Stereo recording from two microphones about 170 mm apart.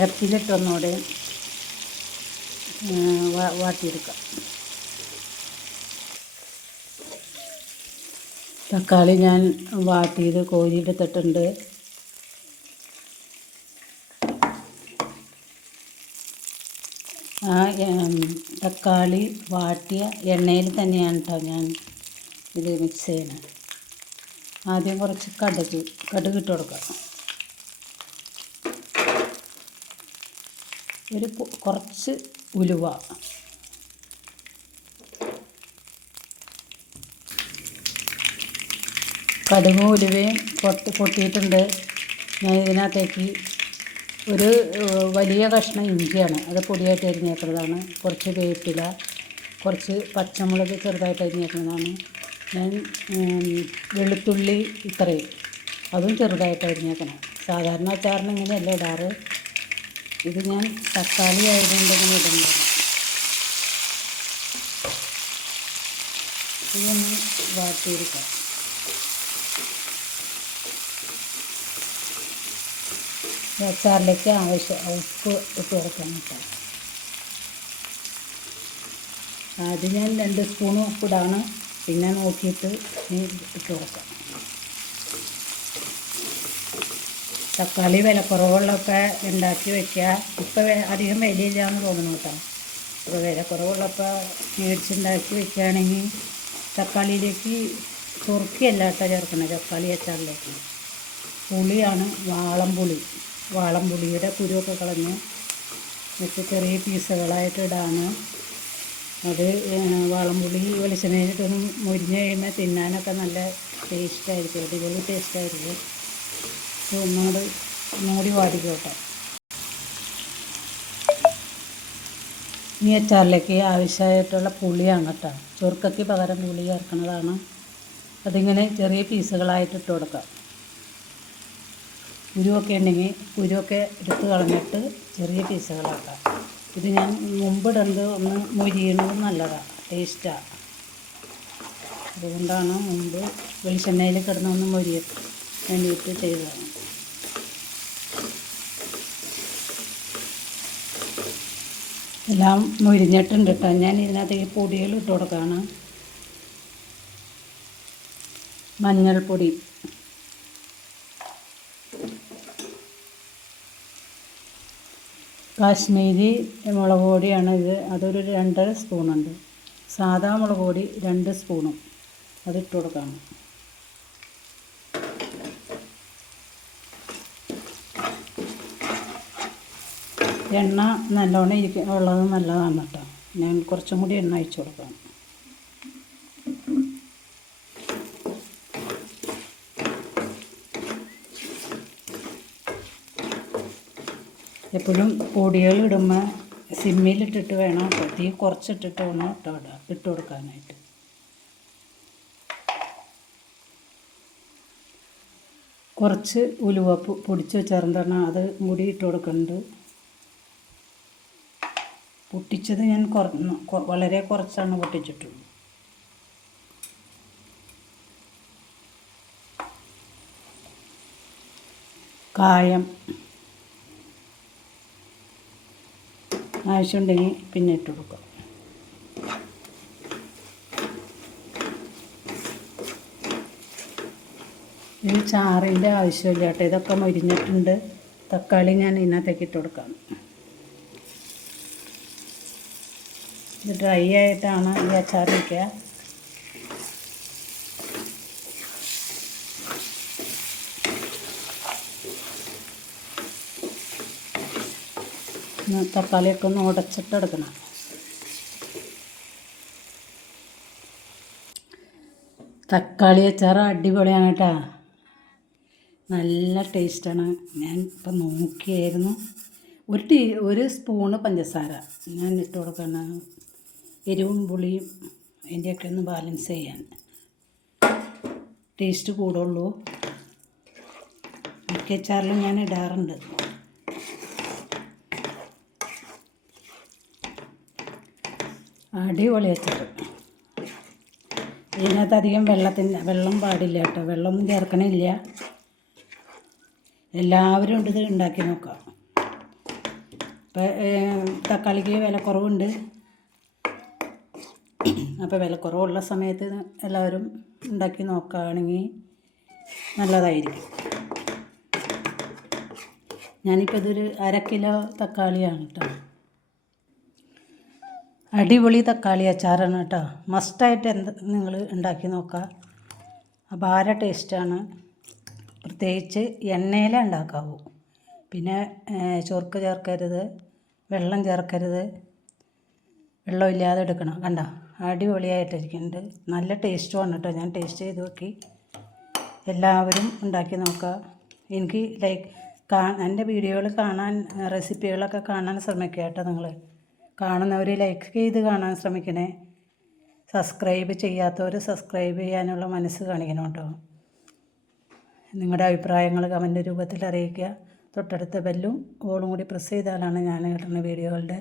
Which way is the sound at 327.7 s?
5° left (ahead or behind).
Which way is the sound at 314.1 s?
30° left (ahead or behind).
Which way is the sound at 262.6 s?
20° left (ahead or behind).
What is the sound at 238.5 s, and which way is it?
A woman's voice, 60° left (ahead or behind).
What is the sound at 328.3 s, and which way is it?
A woman's voice, 5° left (ahead or behind).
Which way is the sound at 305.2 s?
30° left (ahead or behind).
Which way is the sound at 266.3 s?
25° left (ahead or behind).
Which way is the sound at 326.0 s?
5° left (ahead or behind).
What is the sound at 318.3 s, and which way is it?
A woman's voice, 5° left (ahead or behind).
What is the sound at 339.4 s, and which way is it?
Speech, 10° left (ahead or behind).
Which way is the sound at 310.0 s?
40° left (ahead or behind).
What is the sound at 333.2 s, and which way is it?
A woman's voice, centre (ahead or behind).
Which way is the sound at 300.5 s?
30° left (ahead or behind).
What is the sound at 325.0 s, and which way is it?
Water, 25° right (ahead or behind).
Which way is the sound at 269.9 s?
20° left (ahead or behind).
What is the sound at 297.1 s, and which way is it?
Speech, 30° left (ahead or behind).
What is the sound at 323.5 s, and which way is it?
A woman's voice, 5° left (ahead or behind).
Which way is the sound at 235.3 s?
25° left (ahead or behind).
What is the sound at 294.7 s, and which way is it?
Speech, 25° left (ahead or behind).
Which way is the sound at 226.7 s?
35° left (ahead or behind).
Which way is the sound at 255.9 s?
20° left (ahead or behind).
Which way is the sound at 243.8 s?
40° left (ahead or behind).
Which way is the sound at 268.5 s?
35° left (ahead or behind).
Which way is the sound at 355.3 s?
10° left (ahead or behind).